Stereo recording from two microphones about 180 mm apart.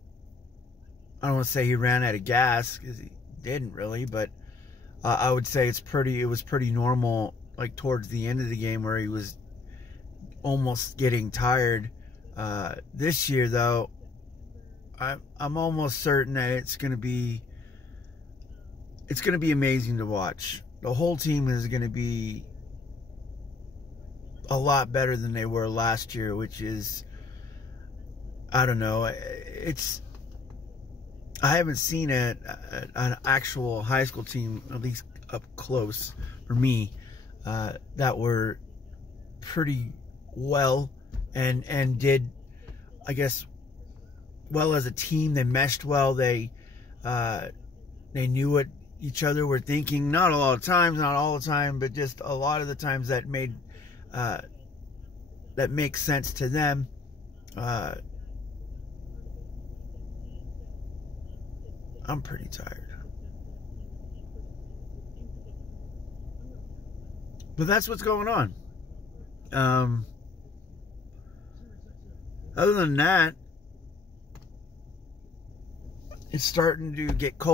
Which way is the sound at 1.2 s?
15° left (ahead or behind).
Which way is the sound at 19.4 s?
10° left (ahead or behind).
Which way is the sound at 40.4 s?
20° left (ahead or behind).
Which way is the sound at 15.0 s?
15° left (ahead or behind).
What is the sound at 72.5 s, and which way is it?
Speech, 10° left (ahead or behind).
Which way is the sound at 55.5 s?
15° left (ahead or behind).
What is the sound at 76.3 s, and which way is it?
Speech, 25° left (ahead or behind).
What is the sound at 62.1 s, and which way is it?
Speech, 20° left (ahead or behind).